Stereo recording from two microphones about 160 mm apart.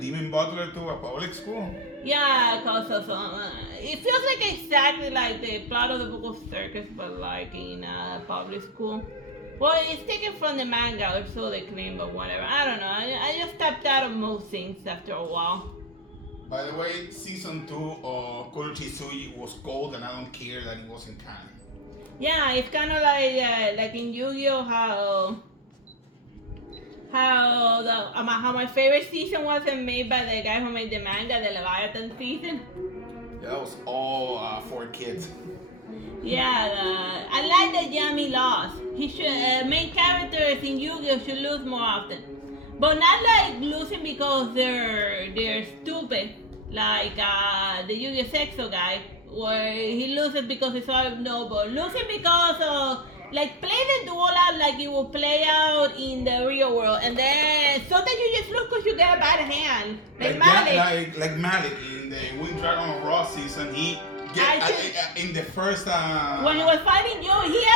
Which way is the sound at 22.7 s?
55° right (ahead or behind).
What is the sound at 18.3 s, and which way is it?
Mantra, 30° left (ahead or behind).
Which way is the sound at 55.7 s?
50° right (ahead or behind).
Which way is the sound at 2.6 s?
60° right (ahead or behind).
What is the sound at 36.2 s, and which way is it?
A woman's voice, 45° right (ahead or behind).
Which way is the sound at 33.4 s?
25° right (ahead or behind).